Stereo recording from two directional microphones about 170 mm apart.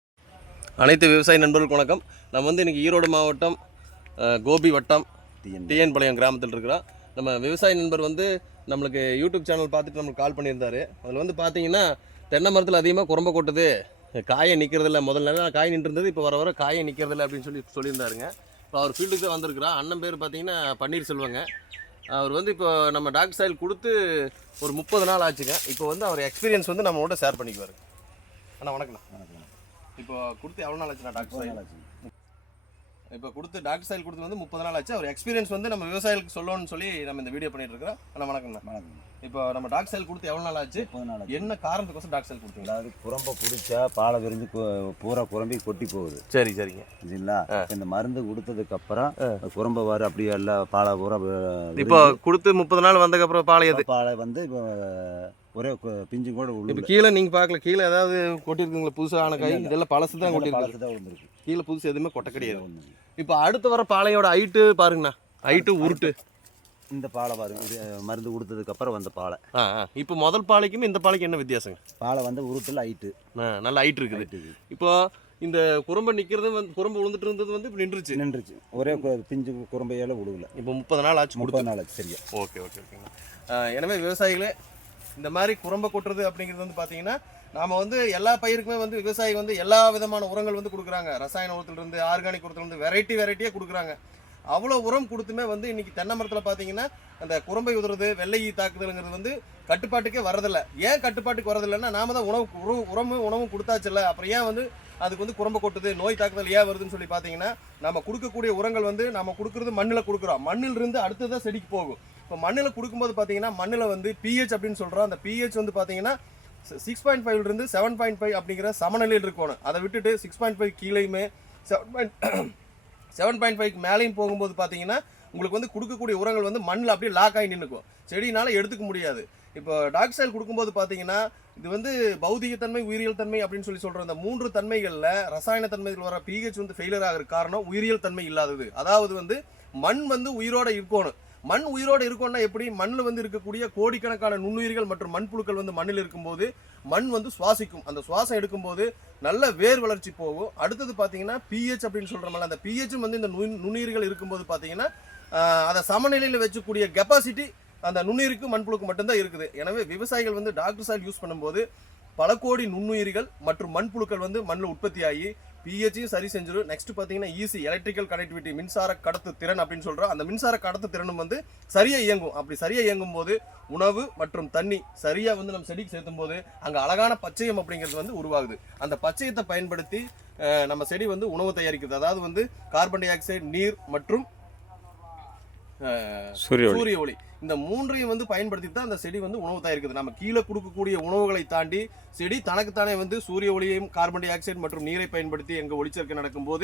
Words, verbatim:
அனைத்து விவசாய நண்பர்களுக்கு வணக்கம். நம்ம வந்து இன்றைக்கி ஈரோடு மாவட்டம் கோபி வட்டம் டிஎன் பாளையம் கிராமத்தில் இருக்கிறோம். நம்ம விவசாய நண்பர் வந்து நம்மளுக்கு யூடியூப் சேனல் பார்த்துட்டு நம்மளுக்கு கால் பண்ணியிருந்தார். அதில் வந்து பார்த்தீங்கன்னா தென்னை மரத்தில் அதிகமாக குரம்பை கொட்டுது, காயை நிற்கிறதில்ல. முதல்ல காய் நின்றுருந்தது, இப்போ வர வர காயை நிற்கிறதில்ல அப்படின்னு சொல்லி சொல்லியிருந்தாருங்க. இப்போ அவர் ஃபீல்டுக்கு தான் வந்திருக்கிறார். அண்ணன் பேர் பார்த்தீங்கன்னா பன்னீர்செல்வங்க. அவர் வந்து இப்போ நம்ம டாக்டர் சாயில் கொடுத்து ஒரு முப்பது நாள் ஆச்சுங்க. இப்போ வந்து அவர் எக்ஸ்பீரியன்ஸ் வந்து நம்மளோட ஷேர் பண்ணிக்குவார். அண்ணா வணக்கண்ணா. வணக்கம். இப்போ கொடுத்து எவ்வளோ நாள் ஆச்சுண்ணா டாக்டர் சாயில் ஆச்சு? இப்போ கொடுத்து டாக்டர் சாயில் கொடுத்து வந்து முப்பது நாள் ஆச்சு. அவர் எக்ஸ்பீரியன்ஸ் வந்து நம்ம விவசாயிகளுக்கு சொல்லணும்னு சொல்லி நம்ம இந்த வீடியோ பண்ணிட்டு இருக்கிறோம். அண்ணா வணக்கம்ண்ணா. வணக்கம். இப்போ நம்ம டாக்டர் சாயில் கொடுத்து எவ்வளோ நாள் ஆச்சு? முப்பது நாள் ஆச்சு. என்ன காரணத்துக்கோசம் டாக்டர் சாயில் கொடுத்தீங்க? அதாவது குரம்பை குடிச்சா பாலை விரிஞ்சு பூரா குரம்பி கொட்டி போகுது. சரி சரிங்க. இல்லைங்களா? இந்த மருந்து கொடுத்ததுக்கு அப்புறம் குரம்பை வாரு அப்படியே எல்லாம் பாலை பூரா இப்போ கொடுத்து முப்பது நாள் வந்ததுக்கப்புறம் பாலை பாலை வந்து இப்போ ஒரே பிஞ்சு கூட உள்ள. இப்போ கீழே நீங்கள் பார்க்கல, கீழே ஏதாவது கொட்டிருக்குங்களா? புதுசான காய் இதெல்லாம் பழசு தான் கொட்டிருக்கு. கீழே புதுசு எதுவுமே கொட்ட கிடையாது. இப்போ அடுத்து வர பாலையோட ஹைட்டு பாருங்கண்ணா, ஹைட்டு உருட்டு. இந்த பாலை பாருங்க, மருந்து கொடுத்ததுக்கு அப்புறம் வந்த பாலை. ஆ இப்போ முதல் பாலைக்கும் இந்த பாலைக்கு என்ன வித்தியாசங்க? பாலை வந்து உருட்டில் ஹைட்டு நல்ல ஹைட் இருக்குது. இப்போ இந்த குரம்பை நிற்கிறது வந்து குரம்பு விழுந்துட்டு இருந்தது வந்து இப்போ நின்றுச்சு நின்றுச்சு ஒரே பிஞ்சு குரம்பையால் விழுகல. இப்போ முப்பது நாள் ஆச்சு. முப்பது நாள் ஆச்சு. சரியா? ஓகே ஓகே ஓகேங்க. எனவே விவசாயிகளே, இந்த மாதிரி குரம்பை கொட்டுறது அப்படிங்கிறது வந்து பார்த்தீங்கன்னா நாம் வந்து எல்லா பயிருக்குமே வந்து விவசாயி வந்து எல்லா விதமான உரங்கள் வந்து கொடுக்குறாங்க. ரசாயன உரத்துலேருந்து ஆர்கானிக் உரத்துலேருந்து வெரைட்டி வெரைட்டியாக கொடுக்குறாங்க. அவ்வளோ உரம் கொடுத்துமே வந்து இன்றைக்கி தென்னை மரத்தில் பார்த்தீங்கன்னா அந்த குரம்பை உதுறது, வெள்ளை தாக்குதலுங்கிறது வந்து கட்டுப்பாட்டுக்கே வரதில்லை. ஏன் கட்டுப்பாட்டுக்கு வரதில்லைன்னா நாம தான் உணவு உரு உரமும் உணவும் கொடுத்தாச்சில்ல, அப்புறம் ஏன் வந்து அதுக்கு வந்து குரம்பை கொட்டுது, நோய் தாக்குதல் ஏன் வருதுன்னு சொல்லி பார்த்தீங்கன்னா நம்ம கொடுக்கக்கூடிய உரங்கள் வந்து நம்ம கொடுக்குறது மண்ணில் கொடுக்குறோம். மண்ணிலிருந்து அடுத்து தான் செடிக்கு போகும். இப்போ மண்ணில் கொடுக்கும்போது பார்த்தீங்கன்னா மண்ணில் வந்து பிஹெச் அப்படின்னு சொல்கிறோம். அந்த பிஹெச் வந்து பார்த்தீங்கன்னா சிக்ஸ் பாயிண்ட் ஃபைவ்லேருந்து செவன் பாயிண்ட் ஃபைவ் அப்படிங்கிற சமநிலையில் இருக்கணும். அதை விட்டுட்டு six point five கீழேயுமே seven point seven point ஃபைவ்க்கு மேலேயும் போகும்போது பார்த்தீங்கன்னா உங்களுக்கு வந்து கொடுக்கக்கூடிய உரங்கள் வந்து மண்ணில் அப்படியே லாக் ஆகி நின்றுக்கும். செடினால எடுத்துக்க முடியாது. இப்போ டாக்டர் சாயில் கொடுக்கும்போது பார்த்தீங்கன்னா இது வந்து பௌதிகத்தன்மை, உயிரியல் தன்மை அப்படின்னு சொல்லி சொல்கிற அந்த மூன்று தன்மைகளில் ரசாயன தன்மைகள் வர பிஹெச் வந்து ஃபெயிலியர் ஆகிற காரணம் உயிரியல் தன்மை இல்லாதது. அதாவது வந்து மண் வந்து உயிரோடு இருக்கணும். மண் உயிரோடு இருக்கும்னா எப்படி? மண்ணில் வந்து இருக்கக்கூடிய கோடிக்கணக்கான நுண்ணுயிர்கள் மற்றும் மண்புழுக்கள் வந்து மண்ணில் இருக்கும்போது மண் வந்து சுவாசிக்கும். அந்த சுவாசம் எடுக்கும்போது நல்ல வேர் வளர்ச்சி போகும். அடுத்தது பார்த்தீங்கன்னா பிஹெச் அப்படின்னு சொல்கிறோம்ல, அந்த பிஹெச்சும் வந்து இந்த நுண்ணுயிர்கள் இருக்கும்போது பார்த்தீங்கன்னா அதை சமநிலையில் வச்சக்கூடிய கெப்பாசிட்டி அந்த நுண்ணுயிருக்கு மண்புழுக்கு மட்டும்தான் இருக்குது. எனவே விவசாயிகள் வந்து டாக்டர் சாயில் யூஸ் பண்ணும்போது பல கோடி நுண்ணுயிர்கள் மற்றும் மண்புழுக்கள் வந்து மண்ணில் உற்பத்தி ஆகி பிஹெச்சையும் சரி செஞ்சிடும். நெக்ஸ்ட் பார்த்தீங்கன்னா ஈஸி எலக்ட்ரிக்கல் கனெக்டிவிட்டி, மின்சார கடத்து திறன் அப்படின்னு சொல்கிறோம். அந்த மின்சார கடத்து திறனும் வந்து சரியாக இயங்கும். அப்படி சரியாக இயங்கும் போது உணவு மற்றும் தண்ணி சரியாக வந்து நம்ம செடிக்கு சேர்த்தும் போது அங்கே அழகான பச்சையம் அப்படிங்கிறது வந்து உருவாகுது. அந்த பச்சையத்தை பயன்படுத்தி நம்ம செடி வந்து உணவு தயாரிக்கிறது. அதாவது வந்து கார்பன் டை ஆக்சைடு, நீர் மற்றும் சூரிய ஒளி, இந்த மூன்றையும் வந்து பயன்படுத்தி தான் அந்த செடி வந்து உணவு தயாரிக்குது. நம்ம கீழே கொடுக்கக்கூடிய உணவுகளை தாண்டி செடி தனக்குத்தானே வந்து சூரிய ஒளியையும் கார்பன் டை ஆக்சைடு மற்றும் நீரை பயன்படுத்தி எங்கள் ஒளிச்சேர்க்கை நடக்கும்போது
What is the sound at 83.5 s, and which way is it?
Speech, 15° left (ahead or behind).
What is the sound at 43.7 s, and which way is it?
Speech, 20° left (ahead or behind).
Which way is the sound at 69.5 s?
35° right (ahead or behind).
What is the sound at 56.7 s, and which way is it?
Speech, 30° right (ahead or behind).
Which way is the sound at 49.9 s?
5° right (ahead or behind).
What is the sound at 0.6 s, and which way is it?
A man's voice, 70° right (ahead or behind).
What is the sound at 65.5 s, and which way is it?
Speech, 55° right (ahead or behind).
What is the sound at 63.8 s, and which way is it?
Speech, 5° right (ahead or behind).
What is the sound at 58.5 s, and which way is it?
A man's voice, 25° left (ahead or behind).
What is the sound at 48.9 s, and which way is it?
Speech, 10° left (ahead or behind).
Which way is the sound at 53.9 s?
45° right (ahead or behind).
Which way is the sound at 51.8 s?
15° right (ahead or behind).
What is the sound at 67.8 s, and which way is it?
Speech, 20° right (ahead or behind).